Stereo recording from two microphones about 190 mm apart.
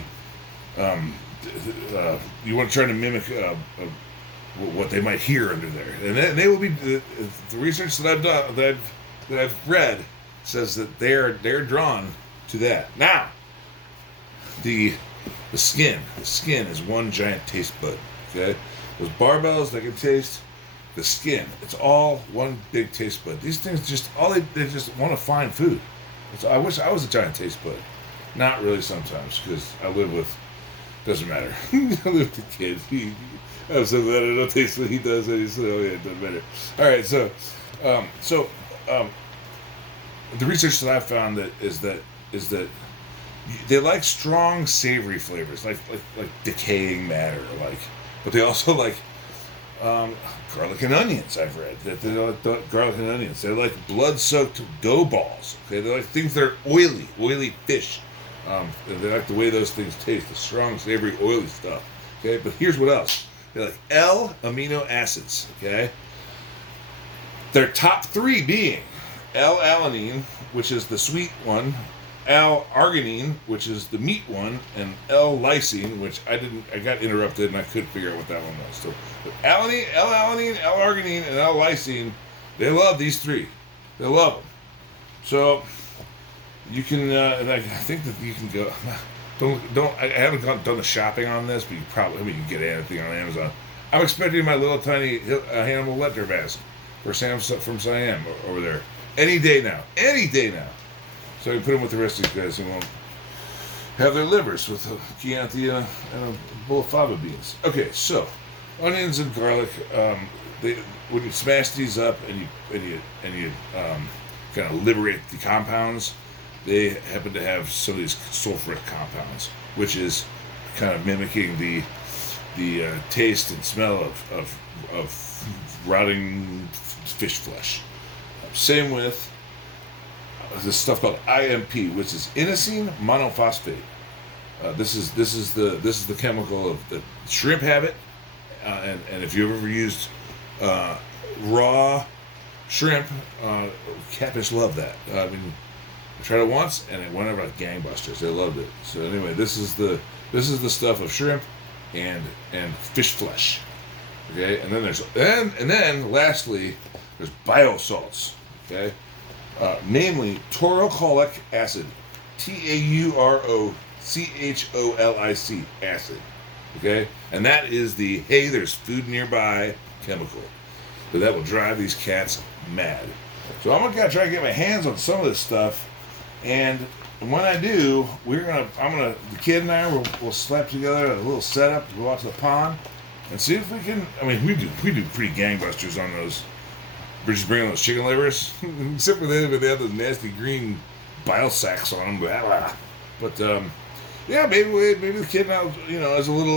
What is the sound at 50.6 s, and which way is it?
Speech, 60° left (ahead or behind).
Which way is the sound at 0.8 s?
60° left (ahead or behind).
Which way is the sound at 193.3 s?
55° left (ahead or behind).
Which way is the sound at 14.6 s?
60° left (ahead or behind).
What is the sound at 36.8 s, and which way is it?
Speech, 55° left (ahead or behind).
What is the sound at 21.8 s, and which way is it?
Speech, 55° left (ahead or behind).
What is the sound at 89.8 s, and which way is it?
A man's voice, 60° left (ahead or behind).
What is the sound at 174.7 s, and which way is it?
Speech, 50° left (ahead or behind).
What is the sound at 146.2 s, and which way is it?
Speech, 60° left (ahead or behind).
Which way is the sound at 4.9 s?
60° left (ahead or behind).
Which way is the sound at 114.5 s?
60° left (ahead or behind).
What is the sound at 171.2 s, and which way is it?
Speech, 60° left (ahead or behind).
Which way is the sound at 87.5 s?
60° left (ahead or behind).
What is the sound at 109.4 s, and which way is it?
Speech, 60° left (ahead or behind).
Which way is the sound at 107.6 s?
55° left (ahead or behind).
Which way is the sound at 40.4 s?
55° left (ahead or behind).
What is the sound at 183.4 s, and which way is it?
A man's voice, 55° left (ahead or behind).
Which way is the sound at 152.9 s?
55° left (ahead or behind).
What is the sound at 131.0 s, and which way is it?
Speech, 55° left (ahead or behind).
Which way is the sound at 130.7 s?
55° left (ahead or behind).